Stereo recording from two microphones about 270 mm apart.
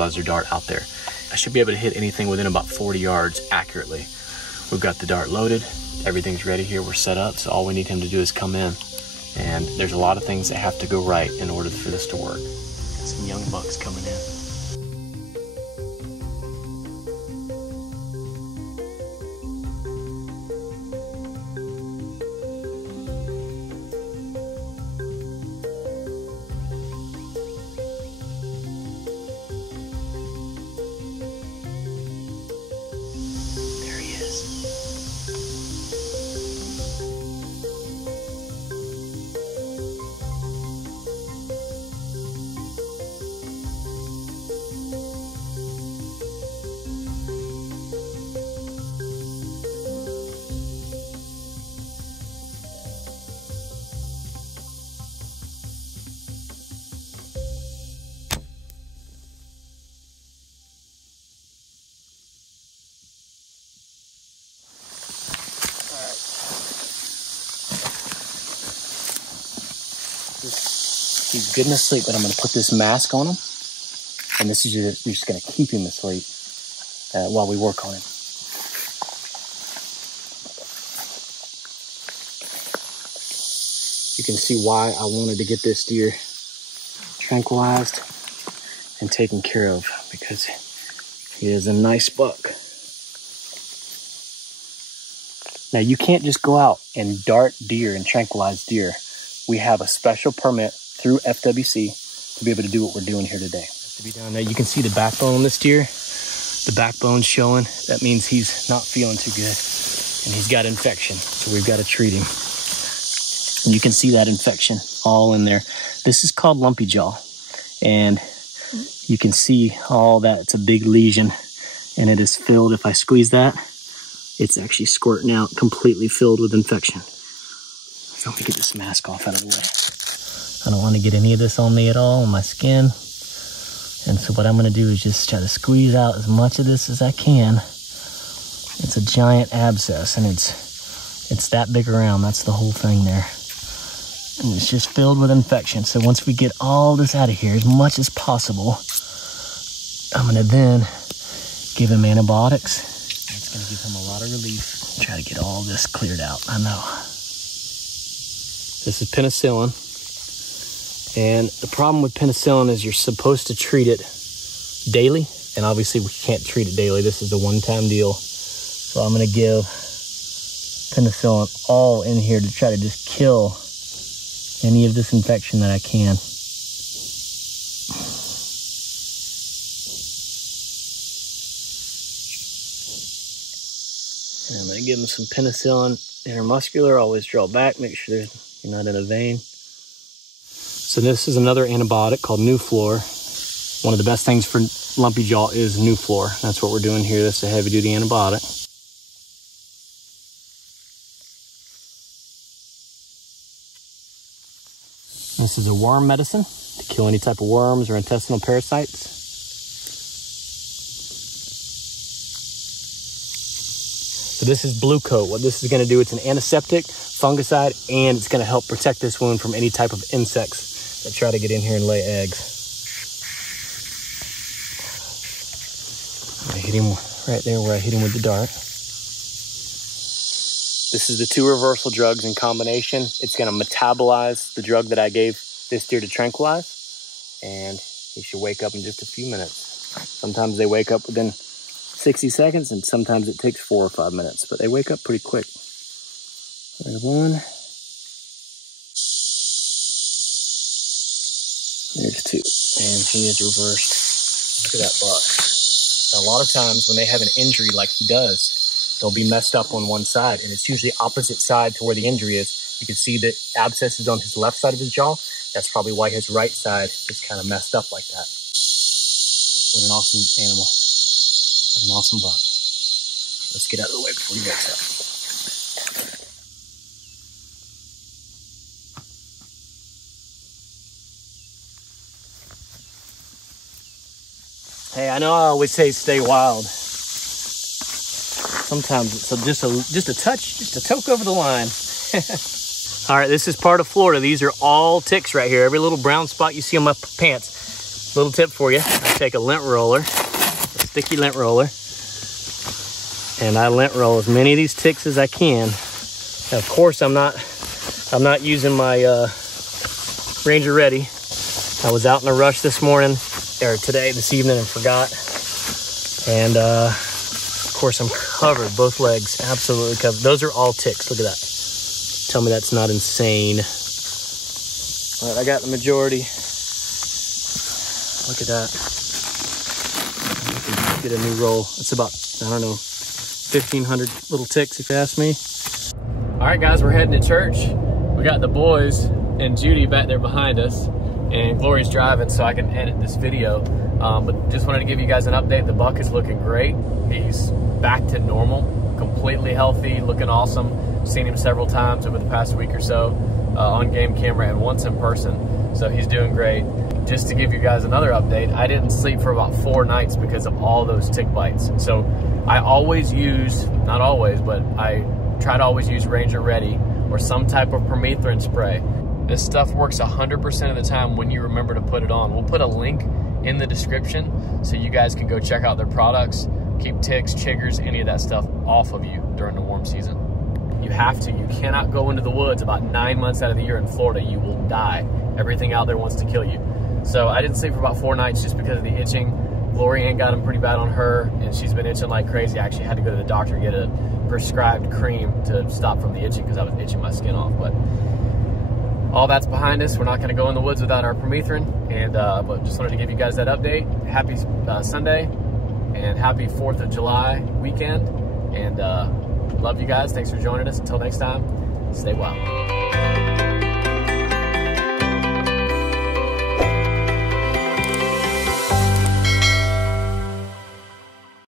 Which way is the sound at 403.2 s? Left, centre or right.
Centre.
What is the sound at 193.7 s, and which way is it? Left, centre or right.
Speech, centre.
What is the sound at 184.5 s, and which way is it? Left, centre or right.
Cricket, right.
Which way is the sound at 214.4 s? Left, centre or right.
Right.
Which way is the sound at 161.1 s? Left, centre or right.
Right.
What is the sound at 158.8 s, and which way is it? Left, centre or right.
Speech, right.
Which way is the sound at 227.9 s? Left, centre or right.
Centre.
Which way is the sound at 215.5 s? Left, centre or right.
Centre.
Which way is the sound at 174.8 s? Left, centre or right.
Right.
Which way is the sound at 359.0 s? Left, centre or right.
Centre.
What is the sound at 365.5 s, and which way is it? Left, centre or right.
Speech, centre.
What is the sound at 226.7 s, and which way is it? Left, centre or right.
Insect, centre.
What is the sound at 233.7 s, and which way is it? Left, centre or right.
Speech, centre.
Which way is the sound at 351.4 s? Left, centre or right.
Centre.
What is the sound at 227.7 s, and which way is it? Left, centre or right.
Speech, centre.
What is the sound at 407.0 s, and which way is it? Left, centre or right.
Speech, centre.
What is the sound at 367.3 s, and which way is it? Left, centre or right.
Speech, centre.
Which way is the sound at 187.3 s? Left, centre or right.
Right.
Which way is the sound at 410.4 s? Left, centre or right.
Centre.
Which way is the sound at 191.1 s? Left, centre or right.
Centre.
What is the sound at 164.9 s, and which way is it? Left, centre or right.
Speech, right.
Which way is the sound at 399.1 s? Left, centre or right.
Centre.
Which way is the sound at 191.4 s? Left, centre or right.
Right.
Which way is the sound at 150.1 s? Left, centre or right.
Centre.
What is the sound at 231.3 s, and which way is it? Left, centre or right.
Speech, centre.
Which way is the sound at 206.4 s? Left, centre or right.
Right.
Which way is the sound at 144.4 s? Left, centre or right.
Centre.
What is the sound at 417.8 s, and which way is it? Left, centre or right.
Music, centre.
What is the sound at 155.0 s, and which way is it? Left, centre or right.
Speech, centre.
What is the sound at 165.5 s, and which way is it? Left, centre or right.
Speech, centre.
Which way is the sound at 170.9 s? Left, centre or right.
Centre.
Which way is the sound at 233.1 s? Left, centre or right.
Left.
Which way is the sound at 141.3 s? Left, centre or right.
Centre.